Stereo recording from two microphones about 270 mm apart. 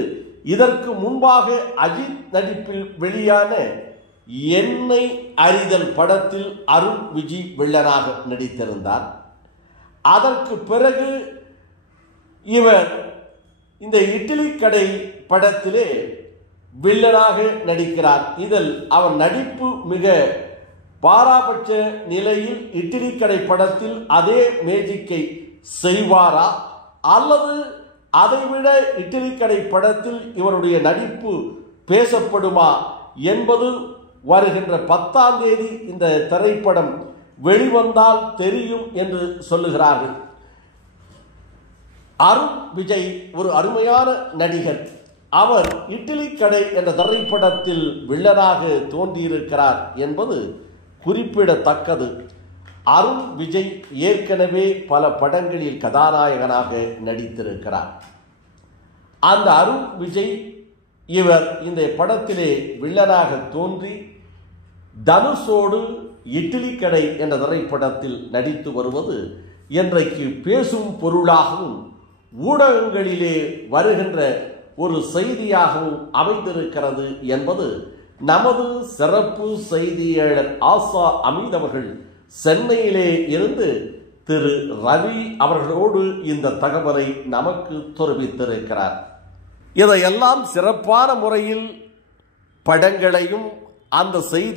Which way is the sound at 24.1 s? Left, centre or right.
Centre.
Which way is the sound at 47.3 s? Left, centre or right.
Centre.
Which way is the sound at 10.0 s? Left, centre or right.
Centre.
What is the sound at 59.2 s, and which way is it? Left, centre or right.
Speech, centre.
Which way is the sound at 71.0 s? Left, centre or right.
Centre.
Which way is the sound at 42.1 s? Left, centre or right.
Centre.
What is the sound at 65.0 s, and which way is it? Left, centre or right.
Speech, centre.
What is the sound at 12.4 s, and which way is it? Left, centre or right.
A man's voice, centre.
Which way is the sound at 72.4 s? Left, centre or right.
Centre.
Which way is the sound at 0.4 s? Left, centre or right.
Centre.